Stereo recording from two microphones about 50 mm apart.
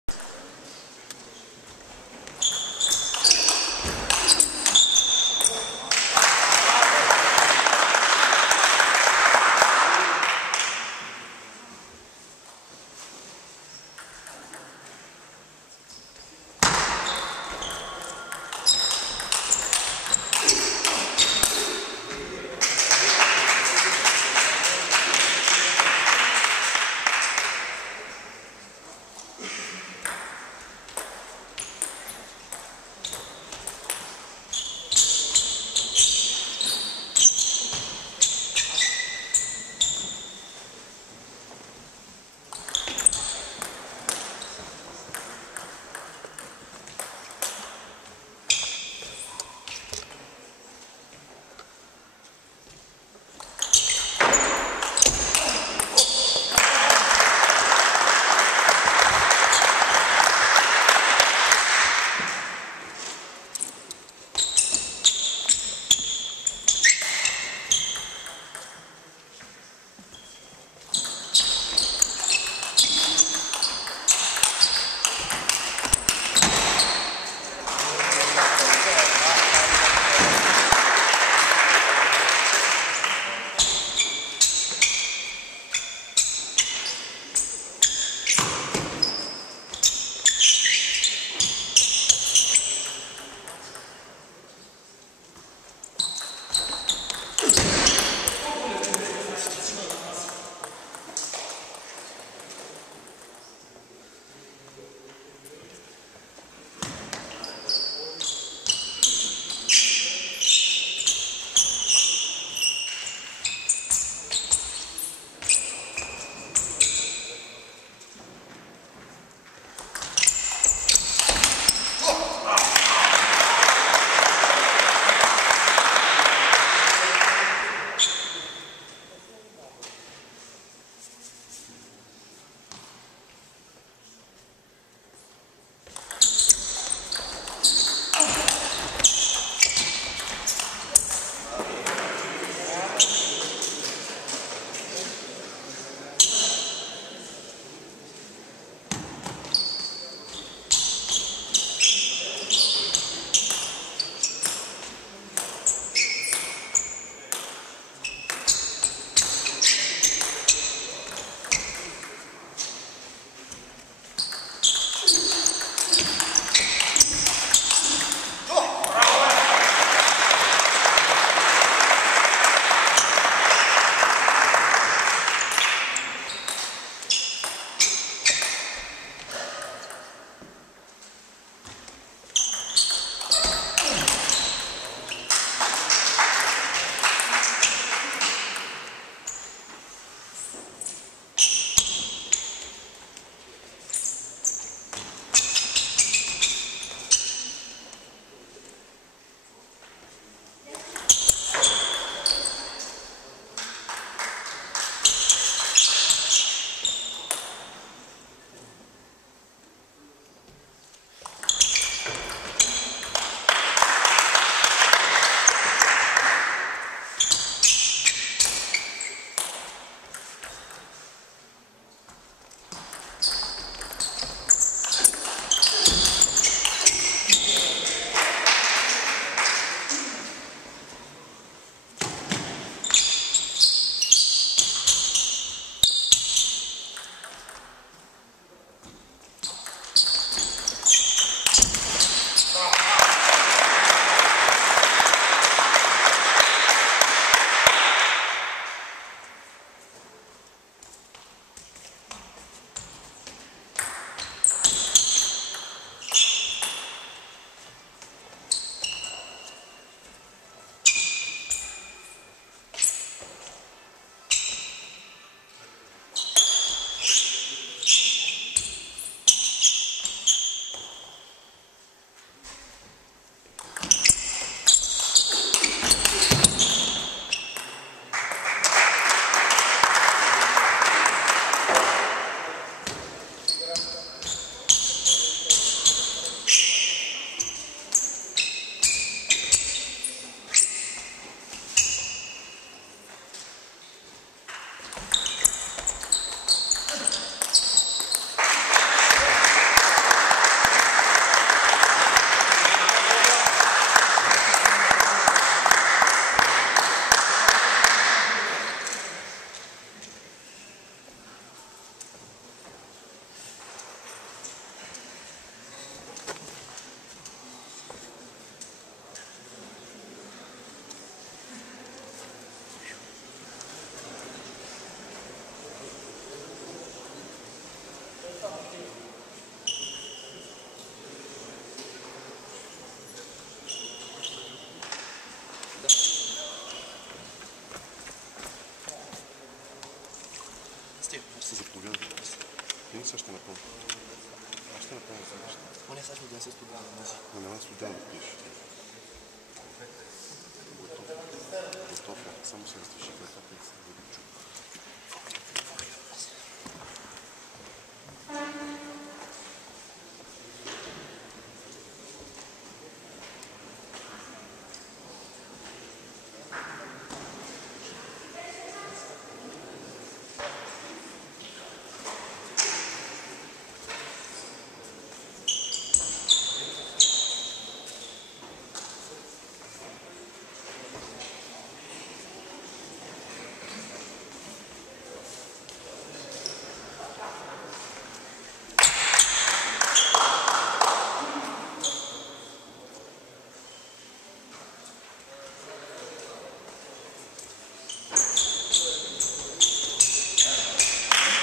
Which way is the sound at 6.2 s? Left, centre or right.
Right.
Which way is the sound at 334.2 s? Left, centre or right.
Centre.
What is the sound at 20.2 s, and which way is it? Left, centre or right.
Ping, centre.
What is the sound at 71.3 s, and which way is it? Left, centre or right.
Basketball bounce, centre.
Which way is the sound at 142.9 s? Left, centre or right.
Centre.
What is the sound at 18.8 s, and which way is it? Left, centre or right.
Ping, centre.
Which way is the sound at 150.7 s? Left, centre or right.
Centre.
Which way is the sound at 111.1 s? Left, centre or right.
Centre.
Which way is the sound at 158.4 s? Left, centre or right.
Centre.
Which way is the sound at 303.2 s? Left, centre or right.
Right.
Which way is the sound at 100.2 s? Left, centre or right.
Centre.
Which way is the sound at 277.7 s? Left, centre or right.
Centre.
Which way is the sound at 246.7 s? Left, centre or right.
Right.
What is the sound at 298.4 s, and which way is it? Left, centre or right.
Applause, right.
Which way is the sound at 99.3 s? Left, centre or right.
Centre.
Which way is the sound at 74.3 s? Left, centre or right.
Centre.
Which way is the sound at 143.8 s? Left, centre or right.
Right.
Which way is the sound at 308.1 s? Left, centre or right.
Centre.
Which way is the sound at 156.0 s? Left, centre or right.
Centre.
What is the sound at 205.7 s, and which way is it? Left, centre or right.
Basketball bounce, centre.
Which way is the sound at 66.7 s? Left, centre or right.
Centre.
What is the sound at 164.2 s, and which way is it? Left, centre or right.
Basketball bounce, centre.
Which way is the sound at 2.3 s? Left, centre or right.
Centre.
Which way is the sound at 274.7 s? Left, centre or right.
Centre.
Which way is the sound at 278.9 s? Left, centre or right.
Centre.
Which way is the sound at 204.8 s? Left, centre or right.
Centre.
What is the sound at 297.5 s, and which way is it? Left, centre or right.
Basketball bounce, centre.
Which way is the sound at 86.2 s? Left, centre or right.
Centre.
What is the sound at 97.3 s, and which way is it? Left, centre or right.
Ping, centre.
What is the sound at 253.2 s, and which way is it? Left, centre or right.
Ping, centre.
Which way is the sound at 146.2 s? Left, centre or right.
Centre.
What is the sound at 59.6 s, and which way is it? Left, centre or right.
Applause, right.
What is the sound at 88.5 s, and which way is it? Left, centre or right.
Basketball bounce, centre.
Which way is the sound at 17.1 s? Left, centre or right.
Centre.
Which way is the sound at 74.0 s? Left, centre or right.
Centre.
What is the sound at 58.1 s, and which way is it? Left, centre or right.
Applause, right.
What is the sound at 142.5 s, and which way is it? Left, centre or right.
Basketball bounce, right.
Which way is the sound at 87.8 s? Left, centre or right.
Centre.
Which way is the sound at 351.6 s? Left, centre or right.
Right.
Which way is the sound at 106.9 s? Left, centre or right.
Centre.